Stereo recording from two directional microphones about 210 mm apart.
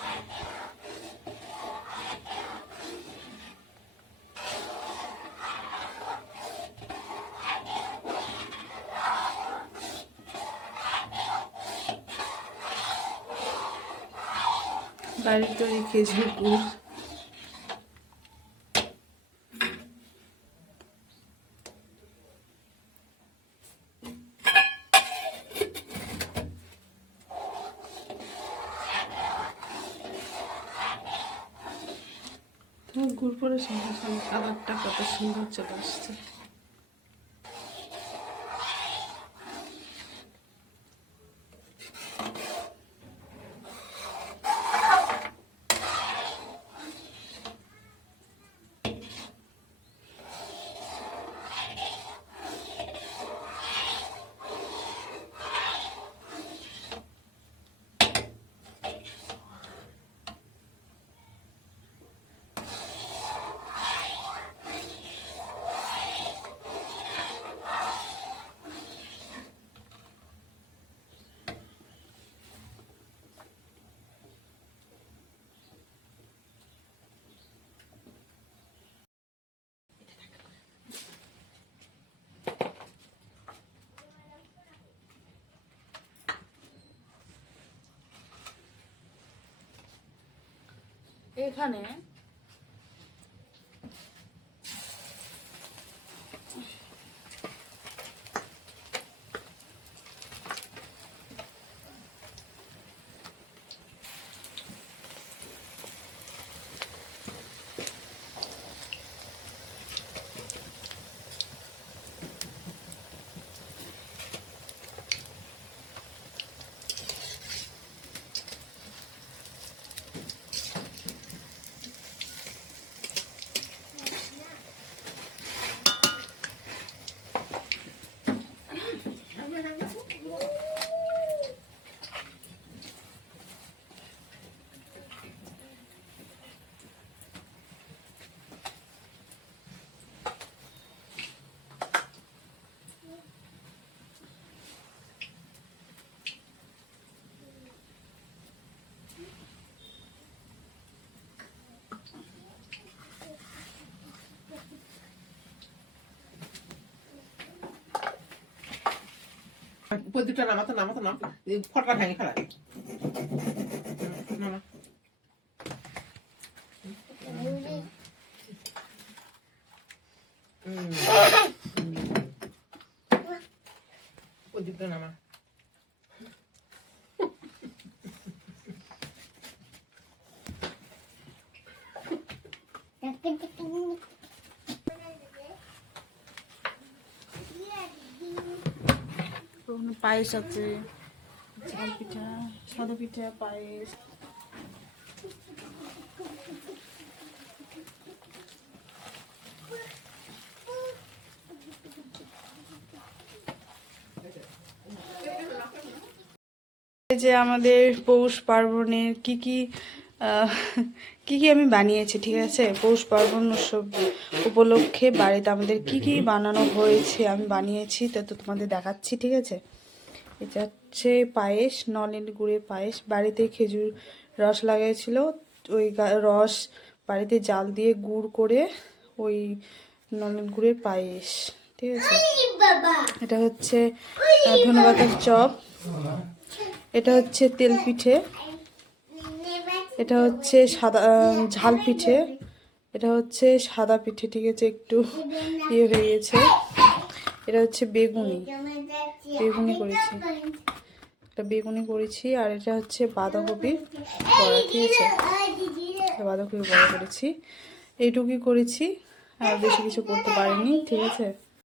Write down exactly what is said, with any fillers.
বাড়ির তৈরি খেজুর গুড় গুড় পরে সঙ্গে সঙ্গে কালারটা কত সুন্দর চলে আসছে। এখানে প্রদীপটা নামাতে নামাতে নাম ফটকা ভেঙে ফেলা নামা প্রদীপটা নামা পায়েস আছে, চাল পিঠা, সাদা পিঠা, পায়েস। এই যে আমাদের পৌষ পার্বণের কি কি কি কি আমি বানিয়েছি, ঠিক আছে। পৌষ পার্বণ উৎসব উপলক্ষে বাড়িতে আমাদের কি কি বানানো হয়েছে আমি বানিয়েছি, তা তো তোমাদের দেখাচ্ছি, ঠিক আছে। এটা হচ্ছে পায়েস, নলেন গুড়ের পায়েস। বাড়িতে খেজুর রস লাগাইছিল, ওই রস বাড়িতে জাল দিয়ে গুড় করে ওই নলেন গুড়ের পায়েস, ঠিক আছে। এটা হচ্ছে ধনেপাতার চপ, এটা হচ্ছে তেল পিঠে, এটা হচ্ছে সাদা ঝাল পিঠে, এটা হচ্ছে সাদা পিঠে, ঠিক আছে, একটু ইয়ে হয়ে গেছে। এটা হচ্ছে বেগুনি, বেগুনি করেছি, এটা বেগুনি করেছি। আর এটা হচ্ছে বাঁধাকপির বড়া, ঠিক আছে, বাঁধাকপির বড়া করেছি। এইটুকুই করেছি, আর বেশি কিছু করতে পারিনি, ঠিক আছে।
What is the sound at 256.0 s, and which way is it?
A child's voice, centre (ahead or behind).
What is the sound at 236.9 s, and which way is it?
Speech, centre (ahead or behind).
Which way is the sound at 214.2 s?
Centre (ahead or behind).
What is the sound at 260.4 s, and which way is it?
A child's voice, 10° right (ahead or behind).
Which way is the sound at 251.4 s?
Centre (ahead or behind).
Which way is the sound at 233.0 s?
Centre (ahead or behind).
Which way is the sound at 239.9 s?
Centre (ahead or behind).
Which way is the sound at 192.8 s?
35° left (ahead or behind).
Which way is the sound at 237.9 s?
Centre (ahead or behind).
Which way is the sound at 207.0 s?
Centre (ahead or behind).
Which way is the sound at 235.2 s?
Centre (ahead or behind).